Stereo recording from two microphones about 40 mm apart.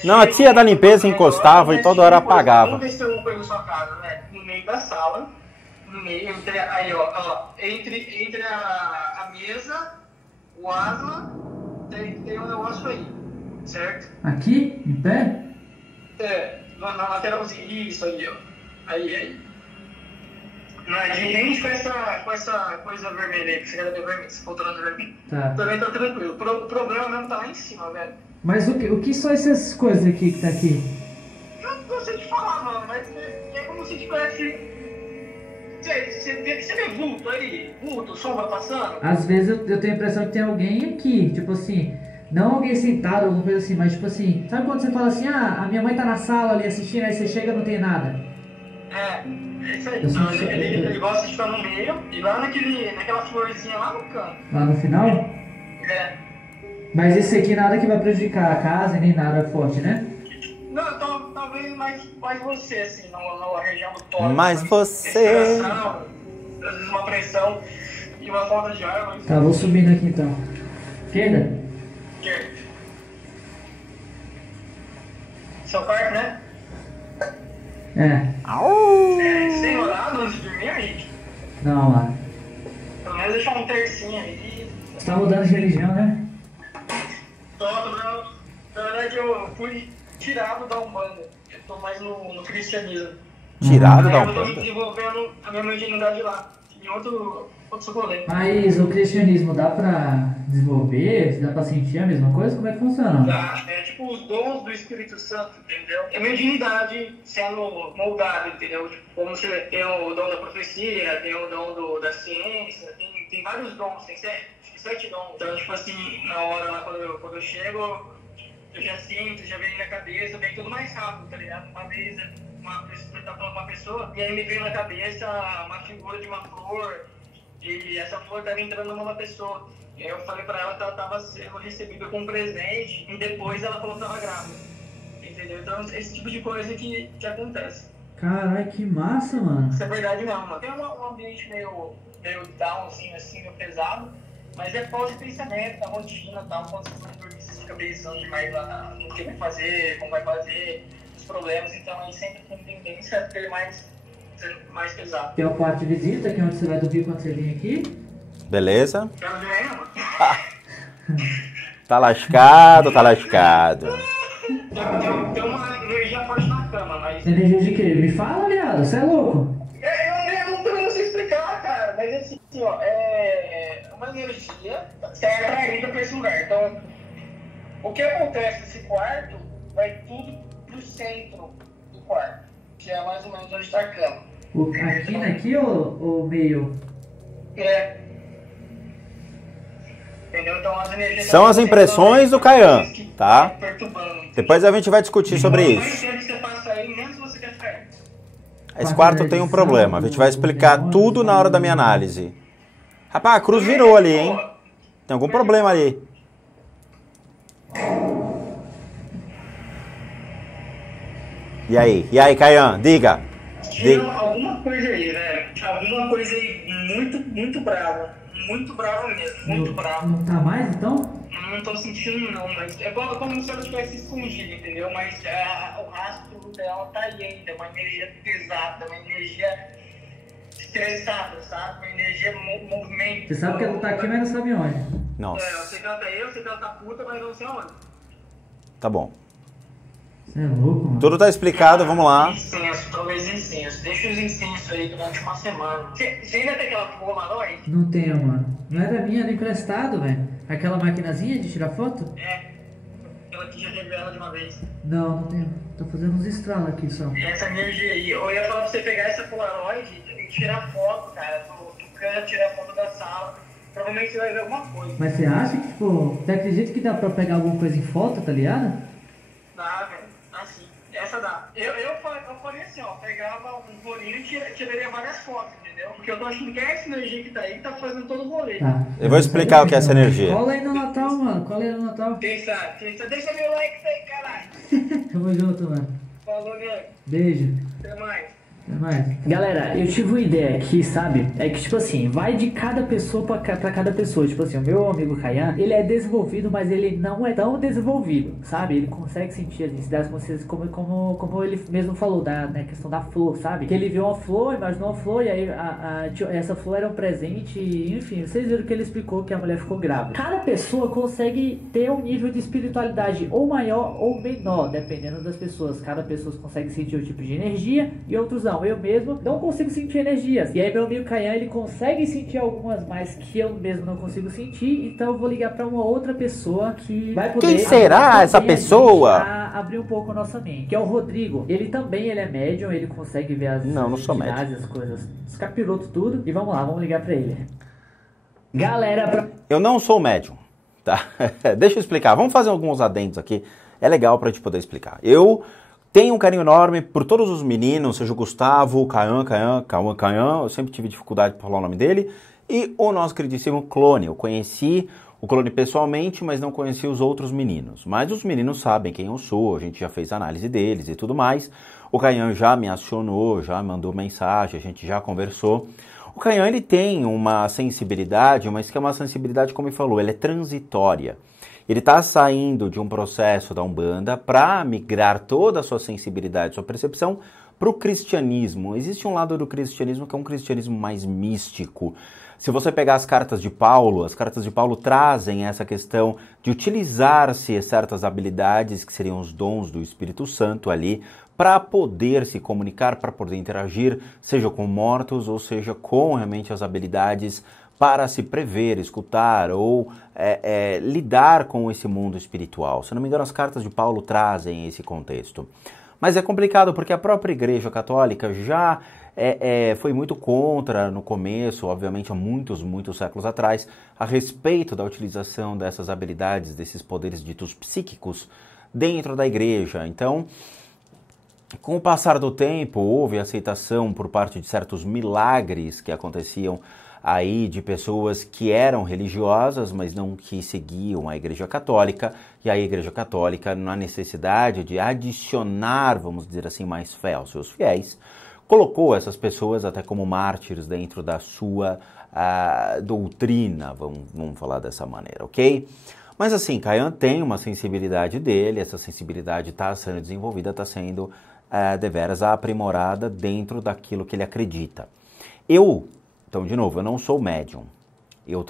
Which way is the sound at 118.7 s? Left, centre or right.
Right.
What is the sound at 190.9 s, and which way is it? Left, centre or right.
Speech, right.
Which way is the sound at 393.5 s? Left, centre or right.
Left.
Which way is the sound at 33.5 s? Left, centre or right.
Right.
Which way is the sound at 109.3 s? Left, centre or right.
Right.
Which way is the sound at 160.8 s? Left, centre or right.
Right.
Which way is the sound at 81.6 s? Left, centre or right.
Right.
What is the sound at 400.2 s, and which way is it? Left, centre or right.
Speech, right.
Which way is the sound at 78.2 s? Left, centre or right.
Right.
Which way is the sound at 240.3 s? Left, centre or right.
Right.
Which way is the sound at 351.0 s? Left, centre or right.
Right.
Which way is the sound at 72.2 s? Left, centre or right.
Right.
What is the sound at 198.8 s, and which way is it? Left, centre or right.
Speech, right.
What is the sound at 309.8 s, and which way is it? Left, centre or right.
A man's voice, right.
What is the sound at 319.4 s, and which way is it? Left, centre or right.
Speech, right.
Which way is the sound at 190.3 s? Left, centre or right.
Right.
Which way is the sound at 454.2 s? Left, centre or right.
Right.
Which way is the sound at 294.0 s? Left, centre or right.
Right.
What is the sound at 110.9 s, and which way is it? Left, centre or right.
Speech, right.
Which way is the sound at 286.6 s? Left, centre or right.
Right.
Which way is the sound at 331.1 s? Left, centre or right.
Right.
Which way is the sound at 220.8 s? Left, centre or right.
Right.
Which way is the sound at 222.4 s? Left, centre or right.
Right.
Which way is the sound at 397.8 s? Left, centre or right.
Right.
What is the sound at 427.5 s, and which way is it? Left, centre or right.
Speech, left.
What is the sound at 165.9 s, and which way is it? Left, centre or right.
Music, right.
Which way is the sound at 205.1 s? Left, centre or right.
Centre.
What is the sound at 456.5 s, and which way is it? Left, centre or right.
Speech, right.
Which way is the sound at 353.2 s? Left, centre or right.
Right.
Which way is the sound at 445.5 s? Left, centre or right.
Right.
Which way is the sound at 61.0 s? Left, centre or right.
Right.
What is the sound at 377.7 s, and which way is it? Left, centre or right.
Speech, right.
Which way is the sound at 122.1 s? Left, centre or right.
Right.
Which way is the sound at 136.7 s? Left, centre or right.
Right.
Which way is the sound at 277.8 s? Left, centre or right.
Right.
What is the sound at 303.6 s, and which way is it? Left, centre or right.
A man's voice, right.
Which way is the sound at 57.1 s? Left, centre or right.
Right.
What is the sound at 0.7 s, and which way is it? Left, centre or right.
A man's voice, right.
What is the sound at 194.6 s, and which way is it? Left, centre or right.
Speech, right.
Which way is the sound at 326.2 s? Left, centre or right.
Right.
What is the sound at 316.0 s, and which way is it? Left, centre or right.
Speech, right.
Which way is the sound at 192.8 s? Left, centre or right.
Right.